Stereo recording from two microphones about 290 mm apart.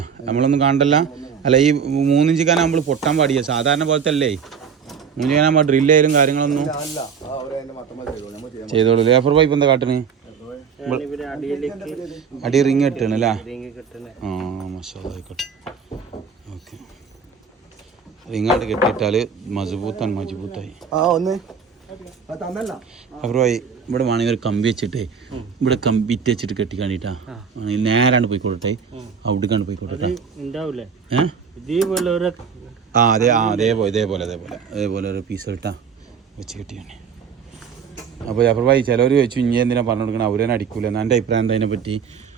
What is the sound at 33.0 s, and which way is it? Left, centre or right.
Speech, right.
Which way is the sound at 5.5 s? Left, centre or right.
Right.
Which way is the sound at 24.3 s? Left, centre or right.
Centre.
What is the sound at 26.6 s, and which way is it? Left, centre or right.
Speech, right.